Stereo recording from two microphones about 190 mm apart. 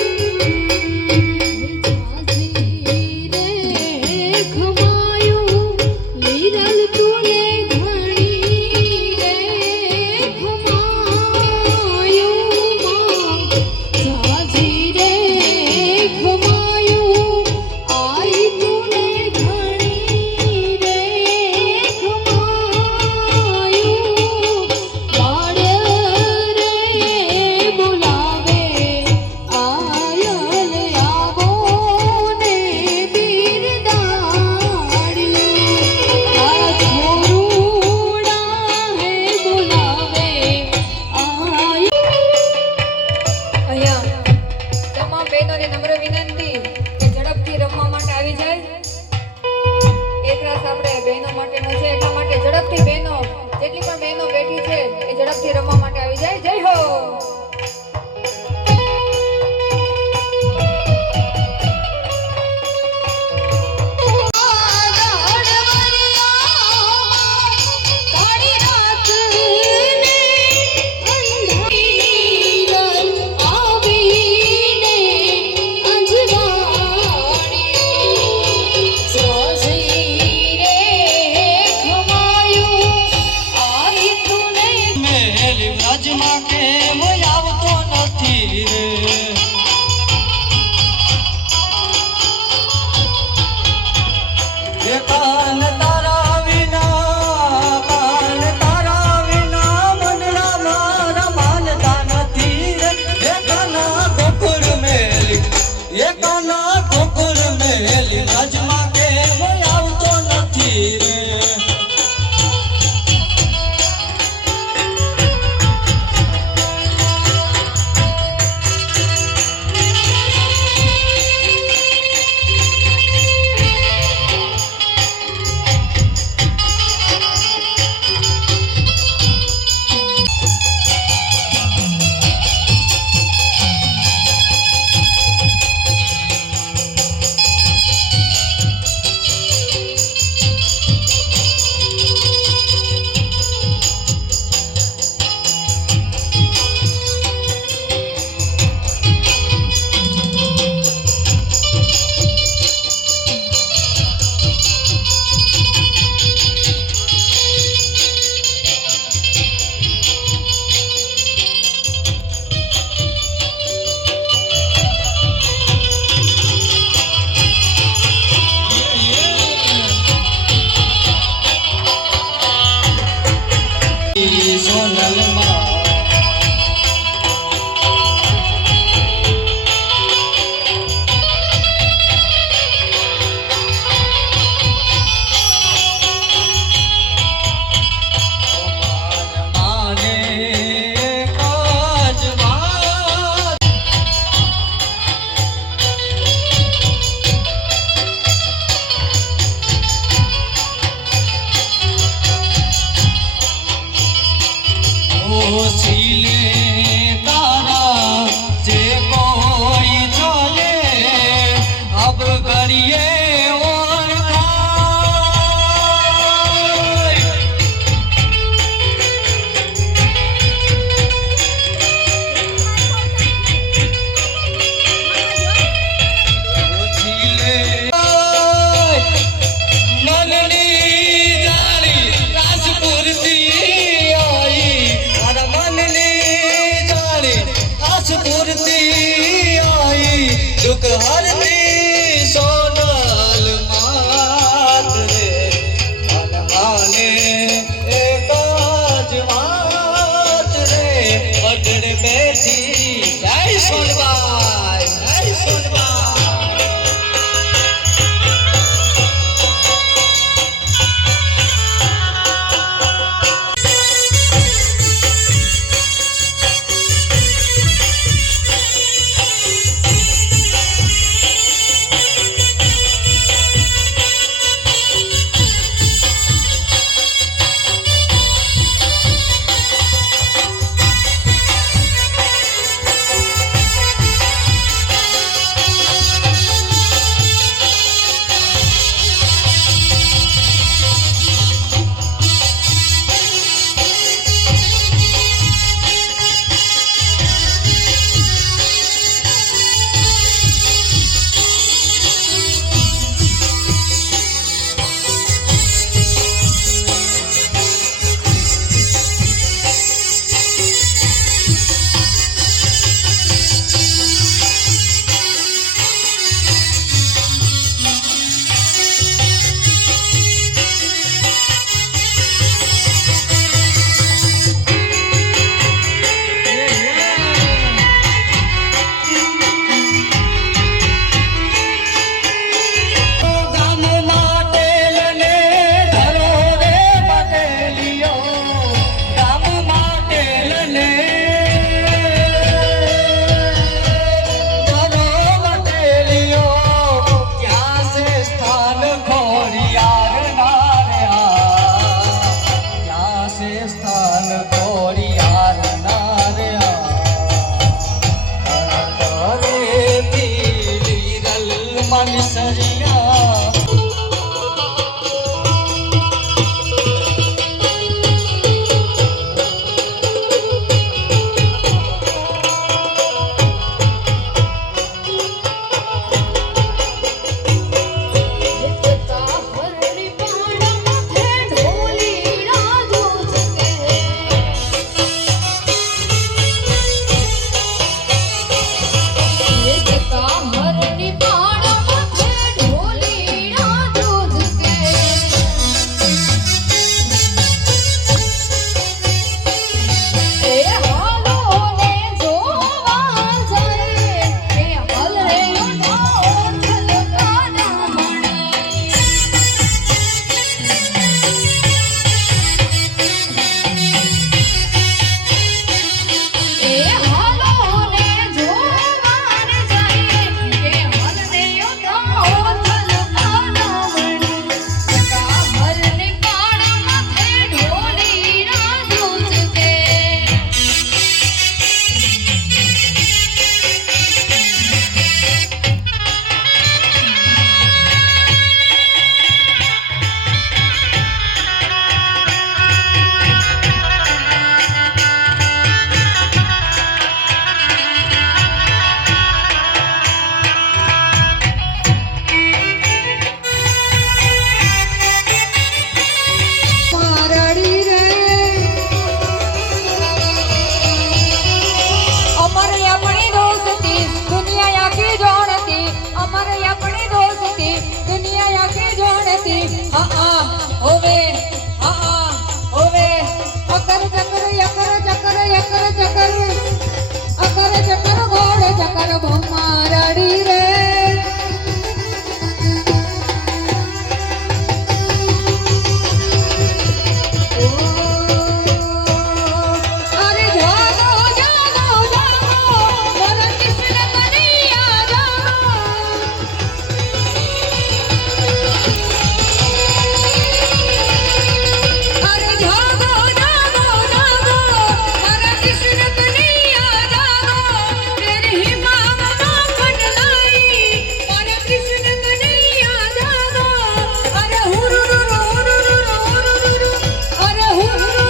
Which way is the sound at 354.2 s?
25° right (ahead or behind).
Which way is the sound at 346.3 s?
45° right (ahead or behind).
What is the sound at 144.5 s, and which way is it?
Music, 45° left (ahead or behind).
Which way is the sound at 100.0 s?
20° left (ahead or behind).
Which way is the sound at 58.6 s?
35° right (ahead or behind).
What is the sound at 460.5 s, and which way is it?
Music, 55° left (ahead or behind).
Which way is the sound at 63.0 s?
35° right (ahead or behind).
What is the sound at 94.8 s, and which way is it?
Music, 20° left (ahead or behind).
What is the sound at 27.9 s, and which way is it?
Music, 10° left (ahead or behind).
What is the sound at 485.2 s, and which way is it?
Music, 25° left (ahead or behind).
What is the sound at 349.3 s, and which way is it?
Music, 35° right (ahead or behind).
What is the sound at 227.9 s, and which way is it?
Music, 60° left (ahead or behind).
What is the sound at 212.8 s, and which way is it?
Music, 25° right (ahead or behind).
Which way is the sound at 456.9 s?
40° left (ahead or behind).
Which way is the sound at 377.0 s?
45° right (ahead or behind).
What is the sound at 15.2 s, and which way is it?
Music, 25° left (ahead or behind).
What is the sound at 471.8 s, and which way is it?
Music, 30° right (ahead or behind).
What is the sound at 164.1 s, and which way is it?
Music, 30° left (ahead or behind).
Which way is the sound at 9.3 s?
70° left (ahead or behind).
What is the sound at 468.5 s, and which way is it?
Music, 20° right (ahead or behind).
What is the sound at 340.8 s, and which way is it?
Music, 35° right (ahead or behind).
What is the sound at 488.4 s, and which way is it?
Music, 50° left (ahead or behind).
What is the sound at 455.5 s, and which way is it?
Music, 70° left (ahead or behind).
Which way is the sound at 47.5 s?
35° right (ahead or behind).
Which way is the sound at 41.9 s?
35° right (ahead or behind).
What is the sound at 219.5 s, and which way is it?
Music, 25° right (ahead or behind).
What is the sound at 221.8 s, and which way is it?
Music, 25° right (ahead or behind).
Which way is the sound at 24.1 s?
30° left (ahead or behind).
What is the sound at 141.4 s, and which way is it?
Music, 50° left (ahead or behind).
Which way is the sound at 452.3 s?
65° left (ahead or behind).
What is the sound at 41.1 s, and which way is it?
Music, 10° right (ahead or behind).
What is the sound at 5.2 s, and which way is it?
Music, 70° left (ahead or behind).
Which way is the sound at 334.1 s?
35° right (ahead or behind).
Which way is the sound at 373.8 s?
40° right (ahead or behind).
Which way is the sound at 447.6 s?
55° left (ahead or behind).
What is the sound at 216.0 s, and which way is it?
Music, 25° right (ahead or behind).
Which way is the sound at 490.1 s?
65° left (ahead or behind).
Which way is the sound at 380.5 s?
35° right (ahead or behind).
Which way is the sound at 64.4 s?
50° left (ahead or behind).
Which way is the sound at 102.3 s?
5° left (ahead or behind).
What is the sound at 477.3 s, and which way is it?
Music, 35° right (ahead or behind).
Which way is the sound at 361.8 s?
30° left (ahead or behind).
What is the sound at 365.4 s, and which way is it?
Music, 40° right (ahead or behind).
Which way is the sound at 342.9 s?
40° right (ahead or behind).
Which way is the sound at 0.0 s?
80° left.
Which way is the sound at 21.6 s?
35° left (ahead or behind).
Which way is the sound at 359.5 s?
25° right (ahead or behind).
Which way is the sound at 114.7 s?
10° left (ahead or behind).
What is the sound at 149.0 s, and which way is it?
Music, 45° left (ahead or behind).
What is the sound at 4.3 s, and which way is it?
Music, 80° left.